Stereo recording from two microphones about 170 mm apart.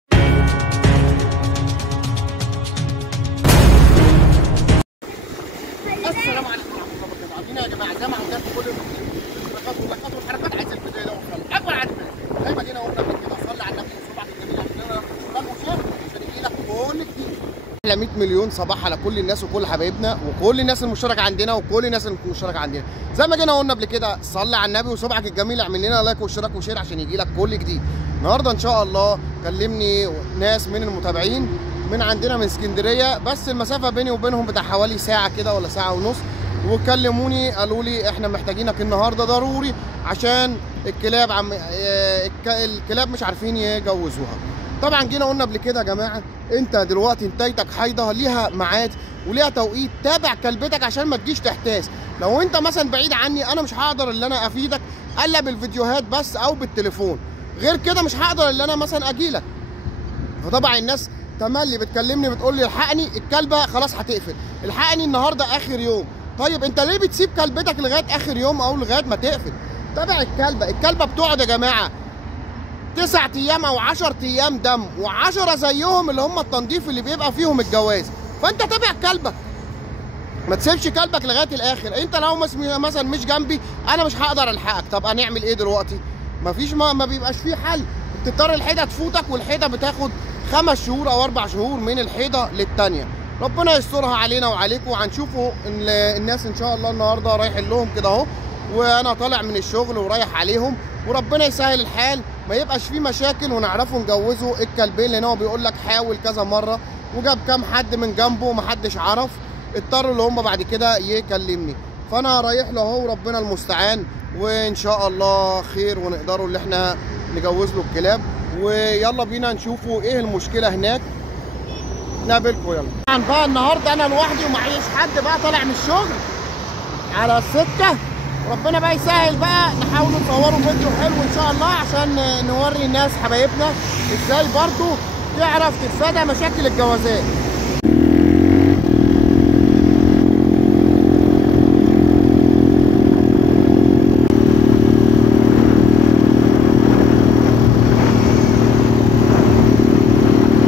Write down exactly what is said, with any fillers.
السلام عليكم ورحمه الله وبركاته. عاملين ايه يا جماعه؟ زي ما عودناكم كل الحركات والحركات والحركات عايزه البدايه وصلنا اكبر عدد زي ما جينا قلنا كده صلي على النبي وصباح الجميل عشان وشير عشان يجي لك كل جديد. احنا مية مليون صباح على كل الناس وكل حبايبنا وكل الناس المشتركه عندنا وكل الناس المشتركه عندنا. زي ما جينا قلنا قبل كده صلي على النبي وصباحك الجميل، اعمل لنا لايك واشتراك وشير عشان يجي لك كل جديد. النهارده ان شاء الله كلمني ناس من المتابعين من عندنا من اسكندريه، بس المسافه بيني وبينهم بتاع حوالي ساعه كده ولا ساعه ونص، وكلموني قالوا لي احنا محتاجينك النهارده ضروري عشان الكلاب عم الكلاب مش عارفين يجوزوها. طبعا جينا قلنا قبل كده يا جماعه انت دلوقتي انتايتك حيضه ليها ميعاد وليها توقيت، تابع كلبتك عشان ما تجيش تحتاس. لو انت مثلا بعيد عني انا مش هقدر ان انا افيدك الا بالفيديوهات بس او بالتليفون، غير كده مش هقدر ان انا مثلا اجيلك. فطبعا الناس تملي بتكلمني بتقول لي الحقني الكلبه خلاص هتقفل، الحقني النهارده اخر يوم. طيب انت ليه بتسيب كلبتك لغايه اخر يوم او لغايه ما تقفل؟ تابع الكلبه، الكلبه بتقعد يا جماعه تسع ايام او عشر ايام دم، وعشرة زيهم اللي هم التنظيف اللي بيبقى فيهم الجواز. فانت تابع كلبك، ما تسيبش كلبك لغايه الاخر. انت لو مثلا مش جنبي انا مش هقدر الحقك، طب هنعمل ايه دلوقتي؟ مفيش ما, ما بيبقاش فيه حل، بتضطر الحيضه تفوتك، والحيضه بتاخد خمس شهور او اربع شهور من الحيضه للثانيه. ربنا يسترها علينا وعليكم، وهنشوفوا الناس ان شاء الله النهارده رايحين لهم كده اهو، وانا طالع من الشغل ورايح عليهم، وربنا يسهل الحال ما يبقاش فيه مشاكل ونعرفوا نجوزوا الكلبين، لان هو بيقول لك حاول كذا مره وجاب كام حد من جنبه ومحدش عرف، اضطروا اللي هم بعد كده يكلمني. فانا رايح له اهو وربنا المستعان، وان شاء الله خير ونقدروا اللي احنا نجوز له الكلاب. ويلا بينا نشوفوا ايه المشكله هناك، نقابلكم. يلا طبعا بقى النهارده انا لوحدي ومعيش حد بقى، طالع من الشغل على السكه، ربنا بقى يسهل بقى نحاول نصوروا فيديو حلو ان شاء الله عشان نوري الناس حبايبنا ازاي برضو تعرف تتفادى مشاكل الجوازات.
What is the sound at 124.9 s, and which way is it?
Speech, 15° left (ahead or behind).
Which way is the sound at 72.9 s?
15° left (ahead or behind).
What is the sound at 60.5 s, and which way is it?
Speech, 15° left (ahead or behind).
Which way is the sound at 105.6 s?
15° left (ahead or behind).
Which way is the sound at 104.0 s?
50° left (ahead or behind).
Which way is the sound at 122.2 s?
15° left (ahead or behind).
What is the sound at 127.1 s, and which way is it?
Speech, 5° left (ahead or behind).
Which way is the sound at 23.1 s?
10° left (ahead or behind).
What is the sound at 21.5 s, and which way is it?
Speech, 15° left (ahead or behind).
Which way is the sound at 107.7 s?
15° left (ahead or behind).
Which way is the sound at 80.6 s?
15° left (ahead or behind).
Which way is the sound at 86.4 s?
15° left (ahead or behind).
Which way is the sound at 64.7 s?
15° left (ahead or behind).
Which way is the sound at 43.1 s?
15° left (ahead or behind).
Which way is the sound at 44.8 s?
15° left (ahead or behind).